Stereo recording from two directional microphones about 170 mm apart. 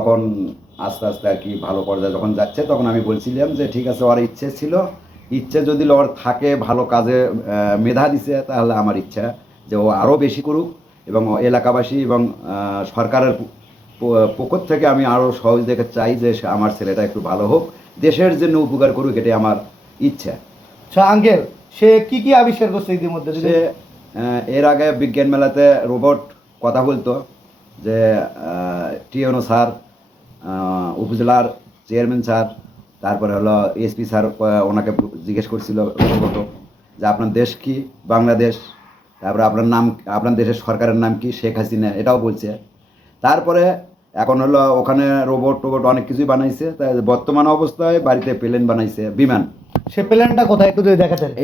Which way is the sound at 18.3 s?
10° right (ahead or behind).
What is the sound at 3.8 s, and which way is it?
Speech, centre (ahead or behind).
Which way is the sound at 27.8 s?
Centre (ahead or behind).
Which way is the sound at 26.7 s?
10° right (ahead or behind).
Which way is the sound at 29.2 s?
10° right (ahead or behind).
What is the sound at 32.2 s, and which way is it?
Speech, 15° right (ahead or behind).